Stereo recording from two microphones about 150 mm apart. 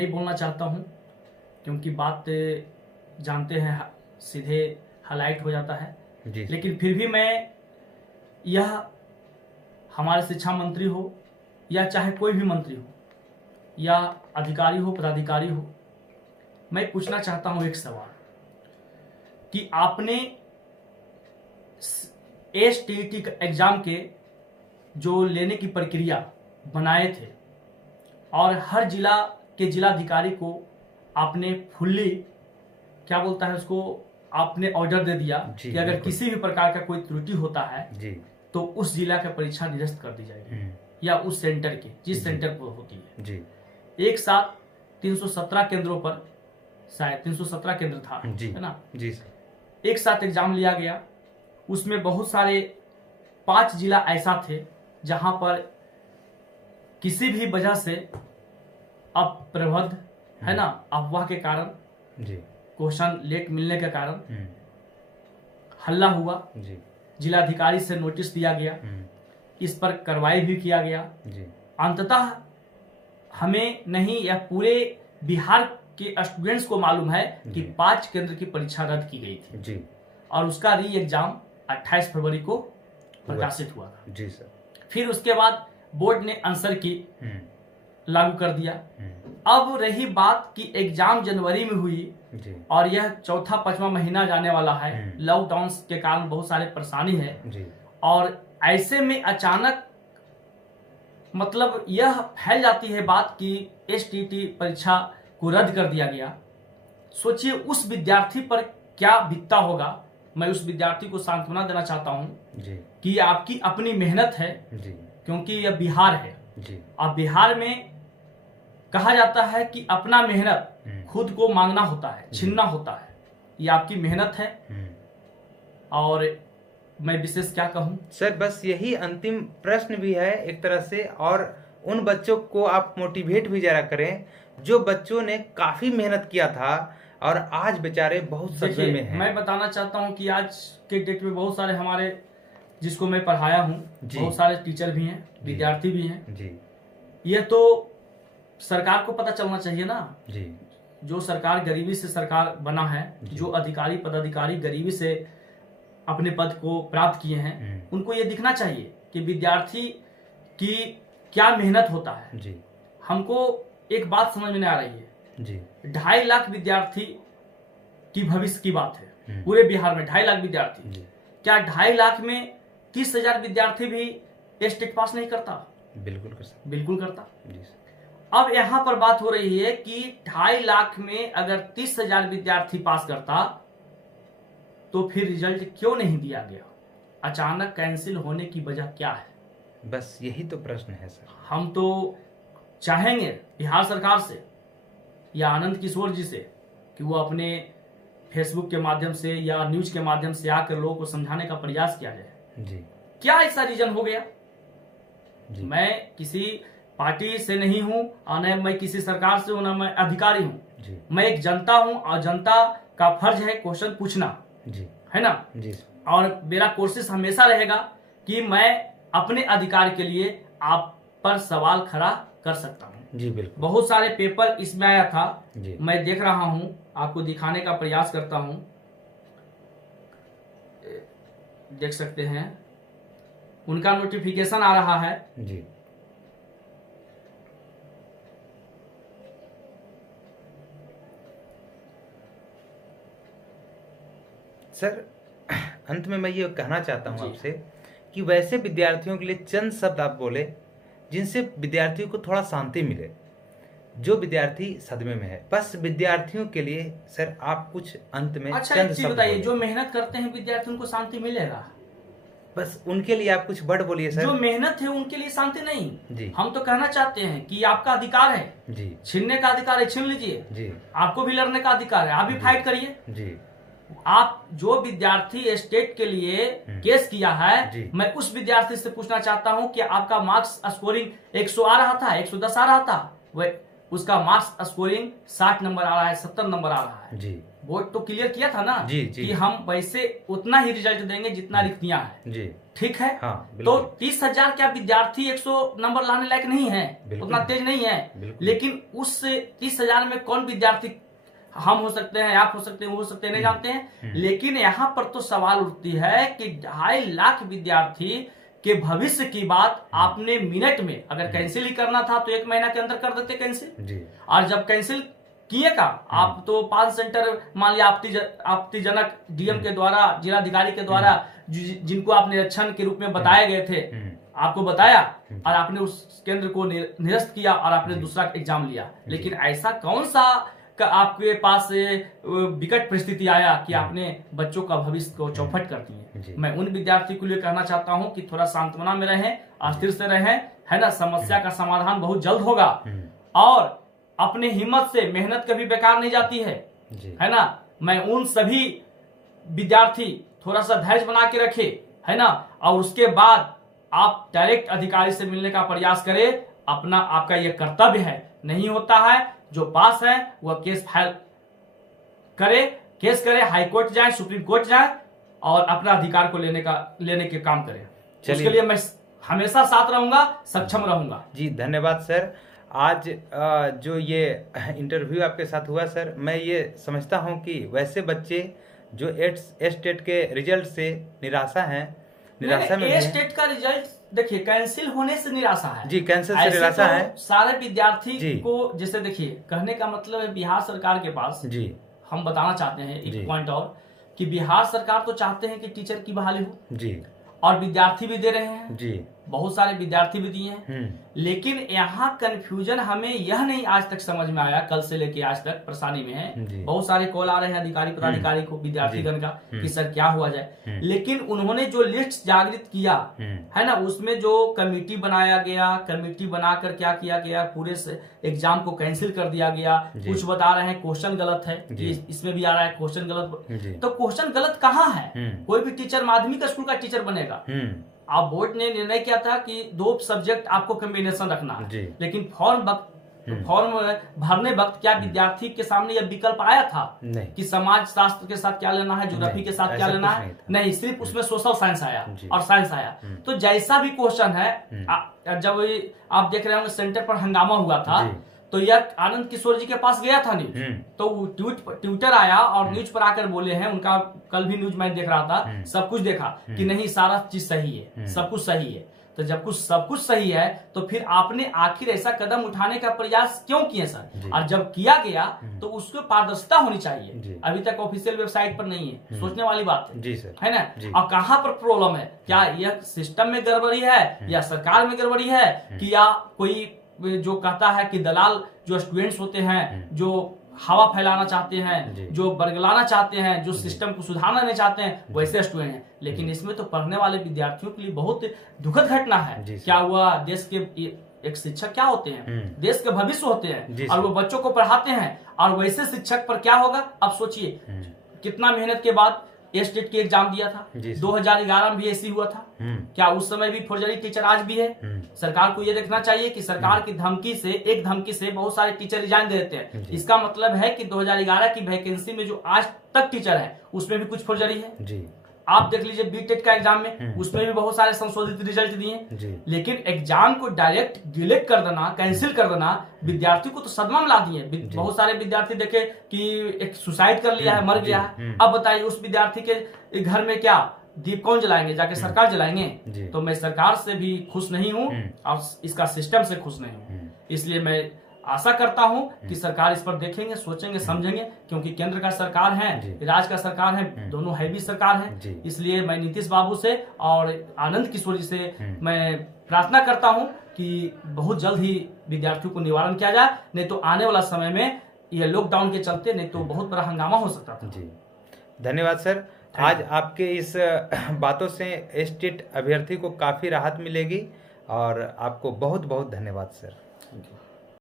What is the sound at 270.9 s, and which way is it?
Speech, 30° left (ahead or behind).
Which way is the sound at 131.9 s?
5° right (ahead or behind).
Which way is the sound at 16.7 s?
30° left (ahead or behind).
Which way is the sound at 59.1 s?
30° left (ahead or behind).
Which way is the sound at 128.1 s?
Centre (ahead or behind).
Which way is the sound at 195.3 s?
25° left (ahead or behind).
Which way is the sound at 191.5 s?
25° left (ahead or behind).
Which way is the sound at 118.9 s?
30° left (ahead or behind).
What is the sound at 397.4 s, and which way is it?
Speech, 35° left (ahead or behind).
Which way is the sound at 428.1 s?
25° left (ahead or behind).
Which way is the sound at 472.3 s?
30° left (ahead or behind).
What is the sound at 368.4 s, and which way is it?
Speech, 30° left (ahead or behind).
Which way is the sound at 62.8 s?
30° left (ahead or behind).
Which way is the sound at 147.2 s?
25° left (ahead or behind).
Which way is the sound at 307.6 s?
30° left (ahead or behind).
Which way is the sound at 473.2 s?
30° left (ahead or behind).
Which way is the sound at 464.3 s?
30° left (ahead or behind).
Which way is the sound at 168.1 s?
30° left (ahead or behind).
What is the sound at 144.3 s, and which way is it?
Speech, 30° left (ahead or behind).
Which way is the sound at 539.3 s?
30° left (ahead or behind).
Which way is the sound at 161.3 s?
25° left (ahead or behind).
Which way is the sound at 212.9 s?
25° left (ahead or behind).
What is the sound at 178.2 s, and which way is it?
Speech, 25° left (ahead or behind).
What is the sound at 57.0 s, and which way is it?
Speech, 30° left (ahead or behind).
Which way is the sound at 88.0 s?
30° left (ahead or behind).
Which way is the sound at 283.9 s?
30° left (ahead or behind).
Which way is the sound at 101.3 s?
30° left (ahead or behind).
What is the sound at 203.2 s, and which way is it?
A woman's voice, 30° left (ahead or behind).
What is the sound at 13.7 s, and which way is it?
Speech, 30° left (ahead or behind).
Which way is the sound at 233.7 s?
25° left (ahead or behind).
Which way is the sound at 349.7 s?
30° left (ahead or behind).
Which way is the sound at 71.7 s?
25° left (ahead or behind).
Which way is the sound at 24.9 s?
30° left (ahead or behind).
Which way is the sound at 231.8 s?
25° left (ahead or behind).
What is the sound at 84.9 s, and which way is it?
Speech, 30° left (ahead or behind).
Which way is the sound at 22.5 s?
30° left (ahead or behind).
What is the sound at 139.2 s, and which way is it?
Speech, 25° left (ahead or behind).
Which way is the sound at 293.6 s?
30° left (ahead or behind).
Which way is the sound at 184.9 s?
25° left (ahead or behind).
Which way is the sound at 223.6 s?
30° left (ahead or behind).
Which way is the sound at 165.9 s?
30° left (ahead or behind).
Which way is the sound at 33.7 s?
25° left (ahead or behind).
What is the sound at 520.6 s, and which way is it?
Speech, 30° left (ahead or behind).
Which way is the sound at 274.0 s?
30° left (ahead or behind).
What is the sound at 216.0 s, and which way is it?
Speech, 25° left (ahead or behind).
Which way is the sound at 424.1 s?
30° left (ahead or behind).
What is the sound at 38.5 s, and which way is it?
Speech, 30° left (ahead or behind).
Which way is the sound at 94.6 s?
25° left (ahead or behind).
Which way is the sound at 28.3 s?
25° left (ahead or behind).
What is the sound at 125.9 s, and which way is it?
Speech, 25° left (ahead or behind).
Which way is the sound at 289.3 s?
25° left (ahead or behind).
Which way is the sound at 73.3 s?
30° left (ahead or behind).